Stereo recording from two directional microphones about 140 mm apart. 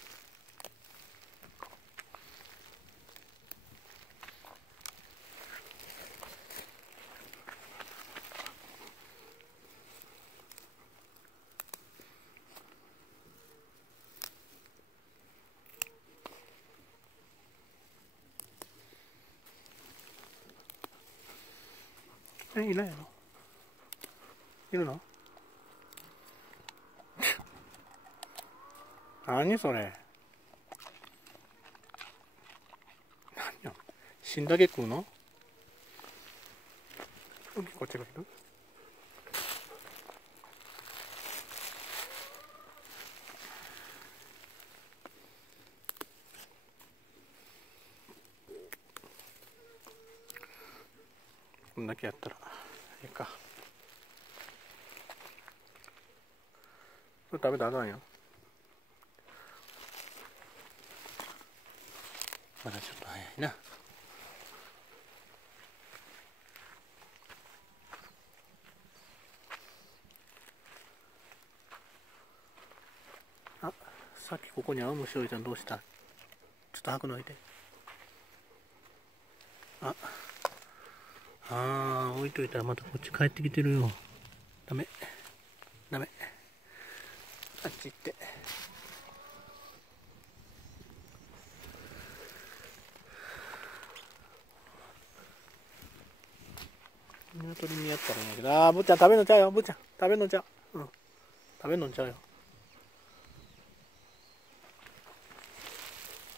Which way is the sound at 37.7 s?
15° left (ahead or behind).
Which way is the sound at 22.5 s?
15° left (ahead or behind).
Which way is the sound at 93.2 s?
Centre (ahead or behind).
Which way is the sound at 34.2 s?
10° left (ahead or behind).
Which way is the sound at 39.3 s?
40° left (ahead or behind).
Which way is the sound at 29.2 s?
15° left (ahead or behind).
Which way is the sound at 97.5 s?
20° left (ahead or behind).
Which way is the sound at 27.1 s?
10° left (ahead or behind).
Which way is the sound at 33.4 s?
10° left (ahead or behind).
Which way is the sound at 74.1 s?
20° left (ahead or behind).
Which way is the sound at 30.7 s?
20° left (ahead or behind).